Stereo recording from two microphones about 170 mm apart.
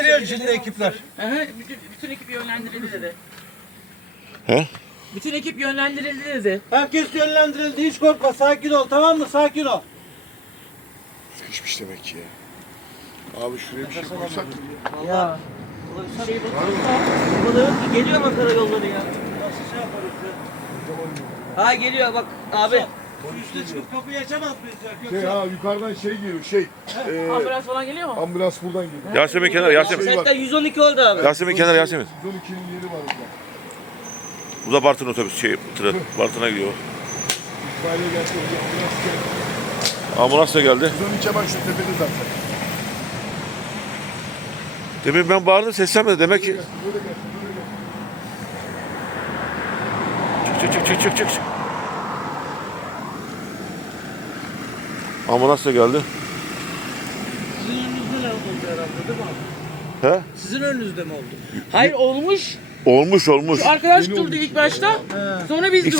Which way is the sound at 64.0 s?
15° right (ahead or behind).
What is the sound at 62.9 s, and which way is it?
Speech, 60° right (ahead or behind).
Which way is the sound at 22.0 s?
30° left (ahead or behind).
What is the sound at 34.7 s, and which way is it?
Speech, 5° right (ahead or behind).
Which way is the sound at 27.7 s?
35° right (ahead or behind).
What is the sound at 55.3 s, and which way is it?
Speech, 25° right (ahead or behind).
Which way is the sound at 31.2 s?
20° right (ahead or behind).